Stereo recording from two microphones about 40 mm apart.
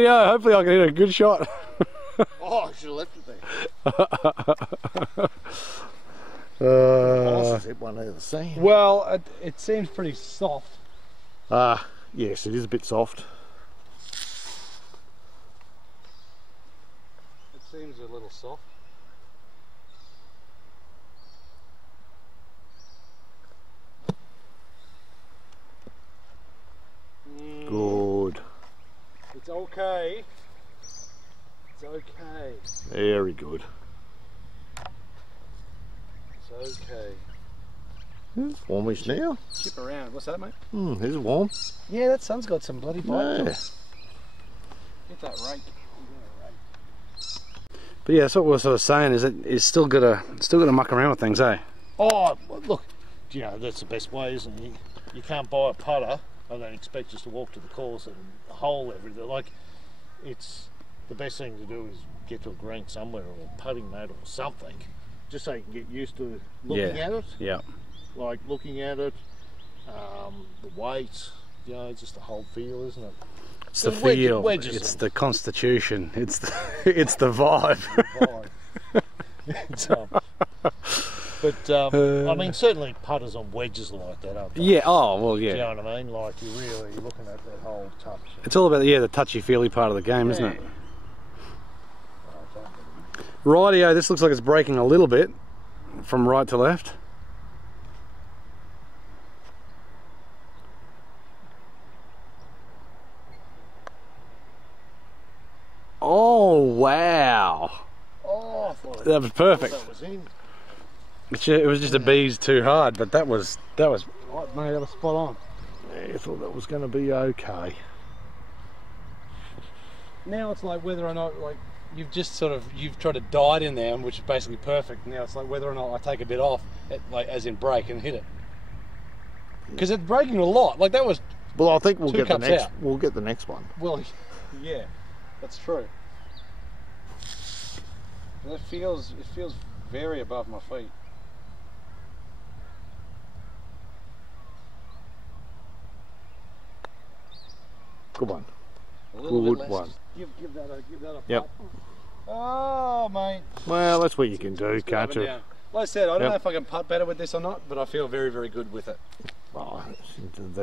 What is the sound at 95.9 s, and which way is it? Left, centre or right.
Vehicle, right.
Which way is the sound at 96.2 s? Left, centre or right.
Right.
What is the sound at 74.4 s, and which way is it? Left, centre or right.
Speech, centre.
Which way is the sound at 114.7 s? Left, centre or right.
Centre.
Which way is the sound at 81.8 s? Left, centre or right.
Right.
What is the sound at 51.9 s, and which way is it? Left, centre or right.
Speech, centre.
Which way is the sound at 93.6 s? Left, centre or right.
Right.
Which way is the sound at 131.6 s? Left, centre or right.
Right.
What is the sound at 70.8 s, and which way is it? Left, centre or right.
Speech, centre.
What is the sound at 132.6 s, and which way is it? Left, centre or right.
Speech, right.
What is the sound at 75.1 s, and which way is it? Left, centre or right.
Speech, right.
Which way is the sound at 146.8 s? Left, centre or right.
Centre.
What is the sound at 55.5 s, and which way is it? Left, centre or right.
Speech, centre.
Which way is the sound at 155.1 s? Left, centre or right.
Centre.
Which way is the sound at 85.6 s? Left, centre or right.
Right.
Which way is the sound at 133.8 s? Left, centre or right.
Centre.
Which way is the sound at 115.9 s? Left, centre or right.
Right.